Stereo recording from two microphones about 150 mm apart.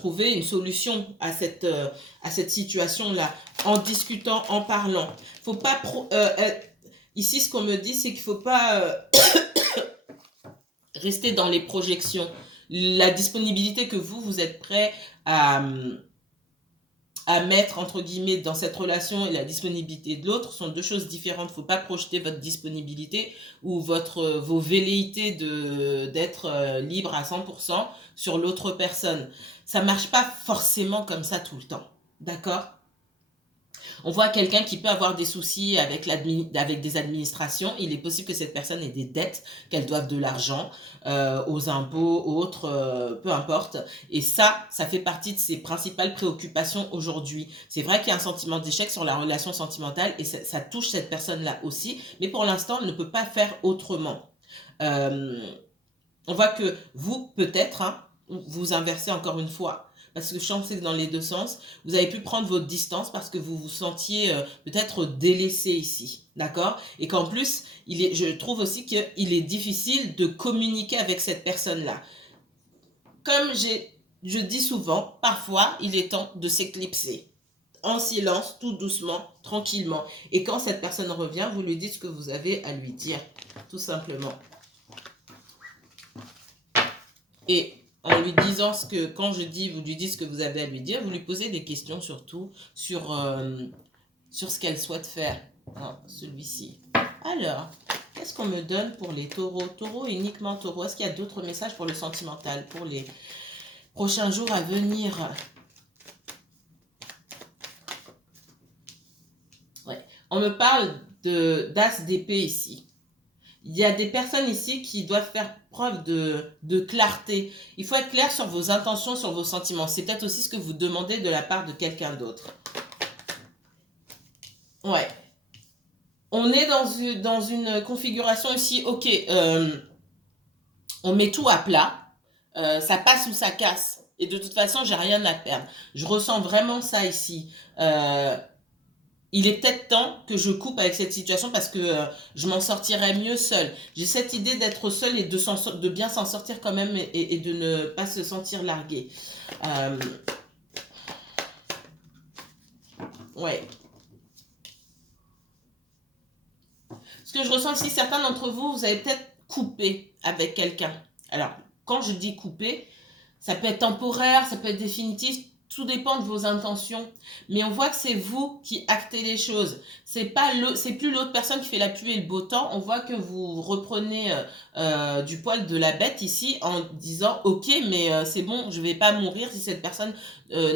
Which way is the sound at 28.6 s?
40° right (ahead or behind).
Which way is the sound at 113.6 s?
30° right (ahead or behind).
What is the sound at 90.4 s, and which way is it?
Speech, 40° right (ahead or behind).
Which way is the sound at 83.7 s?
25° right (ahead or behind).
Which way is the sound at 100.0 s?
35° right (ahead or behind).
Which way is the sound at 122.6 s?
15° right (ahead or behind).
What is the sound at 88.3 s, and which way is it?
Speech, 40° right (ahead or behind).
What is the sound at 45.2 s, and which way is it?
Speech, 35° right (ahead or behind).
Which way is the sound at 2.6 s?
30° right (ahead or behind).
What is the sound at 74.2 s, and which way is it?
Speech, 35° right (ahead or behind).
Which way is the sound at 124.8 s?
35° right (ahead or behind).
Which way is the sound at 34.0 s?
35° right (ahead or behind).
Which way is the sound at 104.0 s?
35° right (ahead or behind).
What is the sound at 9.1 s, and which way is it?
Cough, 40° right (ahead or behind).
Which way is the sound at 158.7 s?
30° right (ahead or behind).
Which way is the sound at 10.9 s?
45° right (ahead or behind).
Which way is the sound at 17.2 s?
30° right (ahead or behind).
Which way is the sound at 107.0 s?
10° right (ahead or behind).